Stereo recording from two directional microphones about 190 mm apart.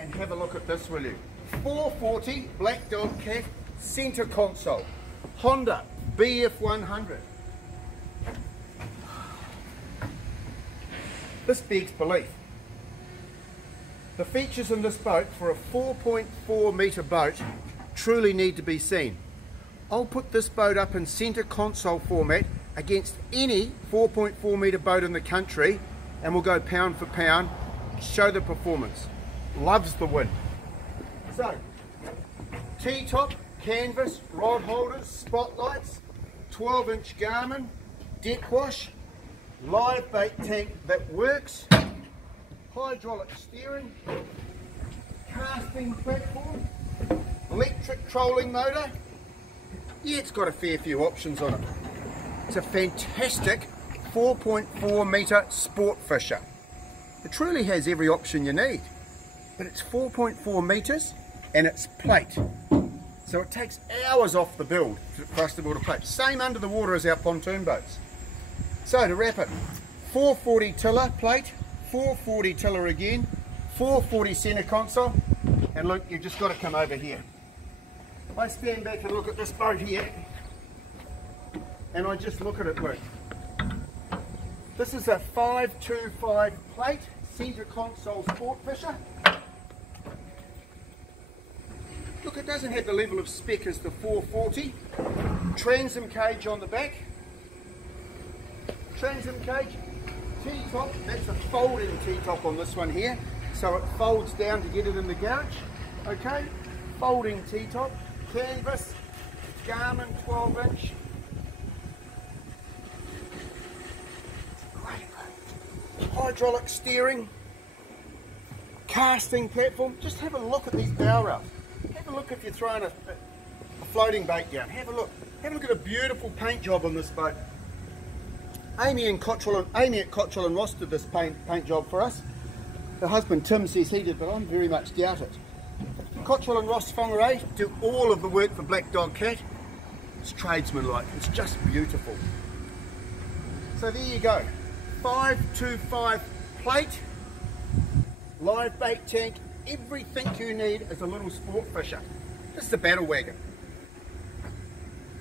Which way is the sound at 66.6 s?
Centre (ahead or behind).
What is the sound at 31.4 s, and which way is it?
Speech, 10° left (ahead or behind).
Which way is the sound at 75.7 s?
5° right (ahead or behind).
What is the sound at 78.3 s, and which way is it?
A man's voice, 10° left (ahead or behind).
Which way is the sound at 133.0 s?
15° right (ahead or behind).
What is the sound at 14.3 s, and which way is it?
A man's voice, 10° left (ahead or behind).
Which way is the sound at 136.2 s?
10° right (ahead or behind).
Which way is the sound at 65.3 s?
Centre (ahead or behind).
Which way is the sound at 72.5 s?
55° right (ahead or behind).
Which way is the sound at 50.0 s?
Centre (ahead or behind).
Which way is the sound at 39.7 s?
10° right (ahead or behind).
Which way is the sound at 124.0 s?
Centre (ahead or behind).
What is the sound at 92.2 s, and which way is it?
Speech, 5° right (ahead or behind).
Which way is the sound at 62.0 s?
55° right (ahead or behind).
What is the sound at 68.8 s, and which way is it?
Speech, centre (ahead or behind).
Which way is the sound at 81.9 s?
5° right (ahead or behind).